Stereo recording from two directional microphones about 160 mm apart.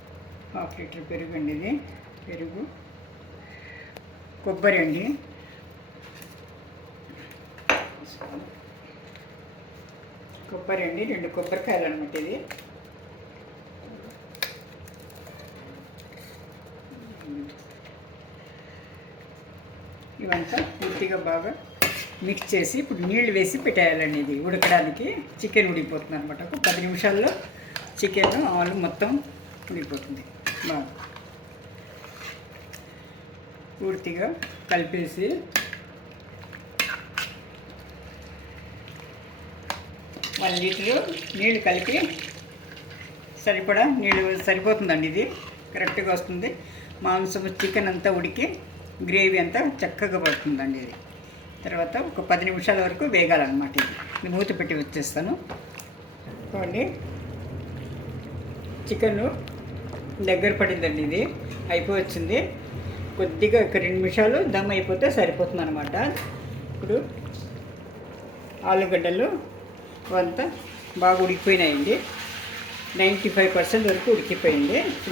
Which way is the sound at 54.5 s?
90° left.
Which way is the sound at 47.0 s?
90° left.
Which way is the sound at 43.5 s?
90° left.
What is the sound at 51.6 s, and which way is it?
Speech, 90° left.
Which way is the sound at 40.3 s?
Centre (ahead or behind).